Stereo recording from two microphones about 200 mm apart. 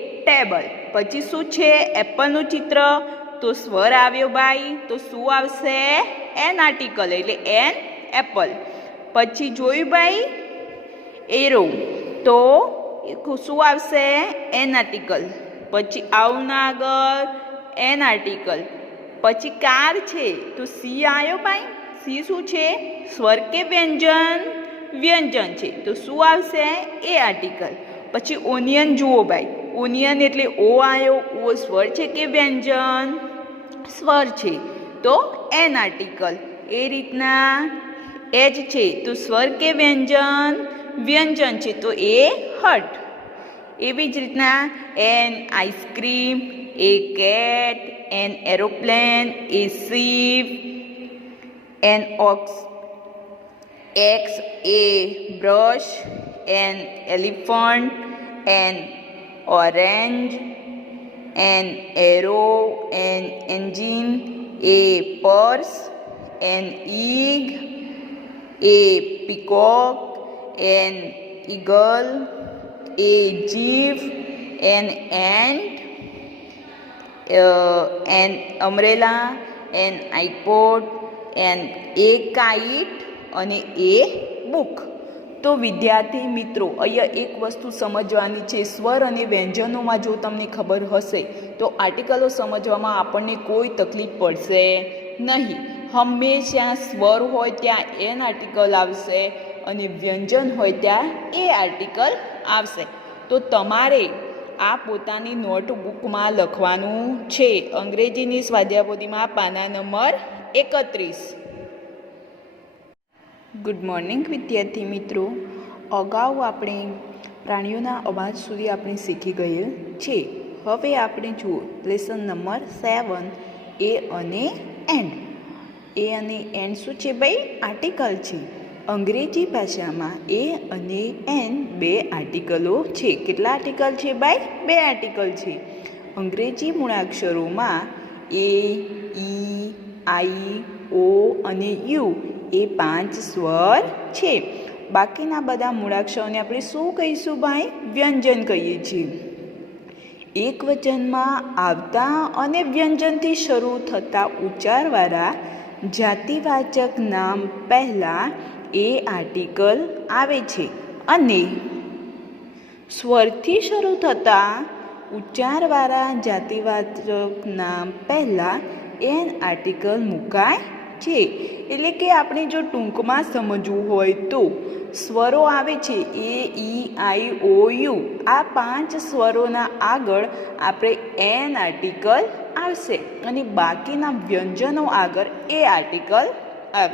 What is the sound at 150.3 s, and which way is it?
A woman's voice, 15° left (ahead or behind).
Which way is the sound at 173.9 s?
15° left (ahead or behind).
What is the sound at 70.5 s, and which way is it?
A woman's voice, 15° left (ahead or behind).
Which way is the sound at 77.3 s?
15° left (ahead or behind).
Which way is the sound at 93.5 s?
15° left (ahead or behind).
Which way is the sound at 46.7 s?
10° left (ahead or behind).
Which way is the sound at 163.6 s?
10° left (ahead or behind).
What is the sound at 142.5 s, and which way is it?
A woman's voice, 15° left (ahead or behind).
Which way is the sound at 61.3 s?
15° left (ahead or behind).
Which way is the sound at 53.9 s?
15° left (ahead or behind).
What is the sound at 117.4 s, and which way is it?
A woman's voice, 10° left (ahead or behind).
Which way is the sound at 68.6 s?
15° left (ahead or behind).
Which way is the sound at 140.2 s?
15° left (ahead or behind).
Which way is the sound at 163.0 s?
10° left (ahead or behind).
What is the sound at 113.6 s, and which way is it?
A woman's voice, 10° left (ahead or behind).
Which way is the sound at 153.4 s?
10° left (ahead or behind).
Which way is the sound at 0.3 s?
10° left (ahead or behind).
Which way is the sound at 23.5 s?
10° left (ahead or behind).